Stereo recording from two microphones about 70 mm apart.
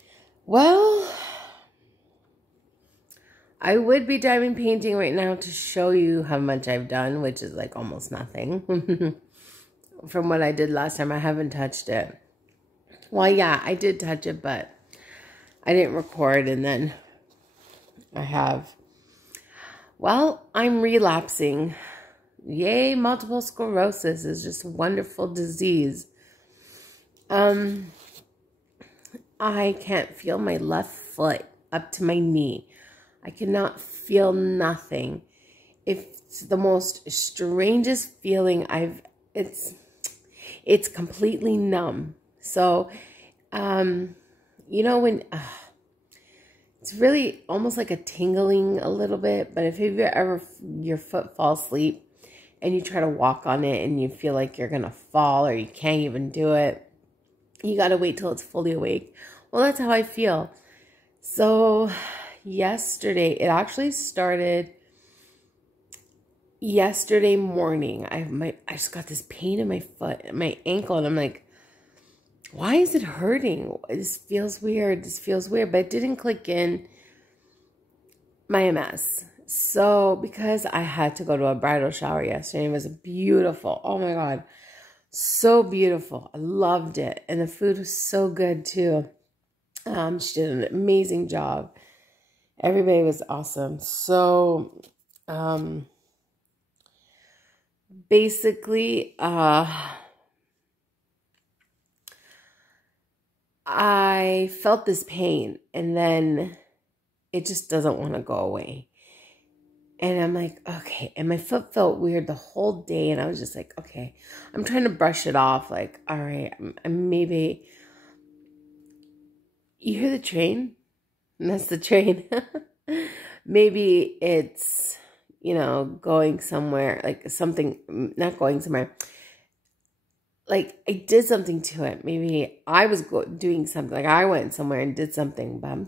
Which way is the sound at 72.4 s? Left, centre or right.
Centre.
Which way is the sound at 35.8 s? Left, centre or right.
Right.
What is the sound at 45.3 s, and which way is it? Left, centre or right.
Gasp, right.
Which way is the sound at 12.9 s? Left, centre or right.
Right.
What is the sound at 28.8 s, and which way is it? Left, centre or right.
A woman's voice, right.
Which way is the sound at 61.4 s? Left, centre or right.
Right.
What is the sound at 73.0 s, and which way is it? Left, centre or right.
A woman's voice, right.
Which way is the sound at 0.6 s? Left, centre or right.
Right.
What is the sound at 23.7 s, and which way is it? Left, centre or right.
Speech, right.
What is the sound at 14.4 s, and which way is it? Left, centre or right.
Speech, centre.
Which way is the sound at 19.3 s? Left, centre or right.
Right.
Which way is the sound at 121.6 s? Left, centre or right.
Centre.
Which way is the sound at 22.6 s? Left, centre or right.
Right.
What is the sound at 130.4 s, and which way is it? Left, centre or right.
Speech, right.